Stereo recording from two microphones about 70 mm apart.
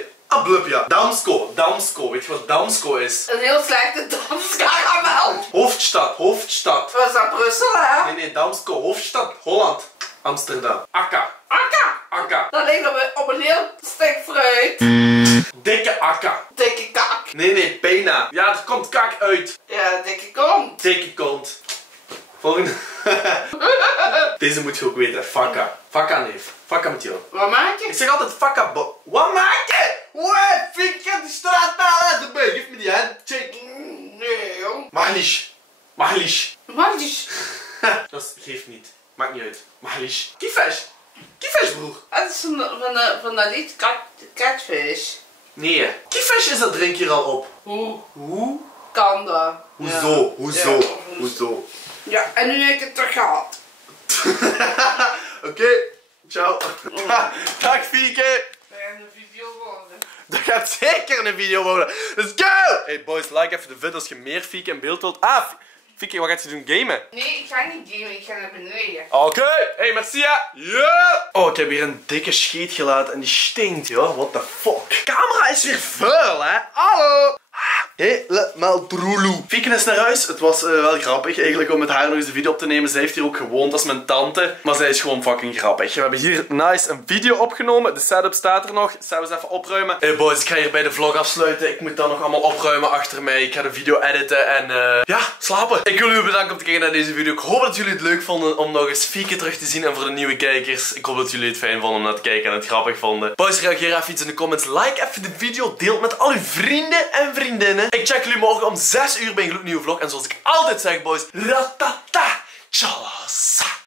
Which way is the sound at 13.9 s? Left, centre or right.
Centre.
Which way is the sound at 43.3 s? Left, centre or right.
Centre.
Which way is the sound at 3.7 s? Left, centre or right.
Centre.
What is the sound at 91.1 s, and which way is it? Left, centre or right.
Speech, centre.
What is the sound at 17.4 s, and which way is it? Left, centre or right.
Speech, centre.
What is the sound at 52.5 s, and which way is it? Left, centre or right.
Speech, left.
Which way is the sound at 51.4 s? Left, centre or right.
Centre.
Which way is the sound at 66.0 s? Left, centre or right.
Centre.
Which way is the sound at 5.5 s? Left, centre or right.
Centre.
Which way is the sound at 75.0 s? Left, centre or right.
Centre.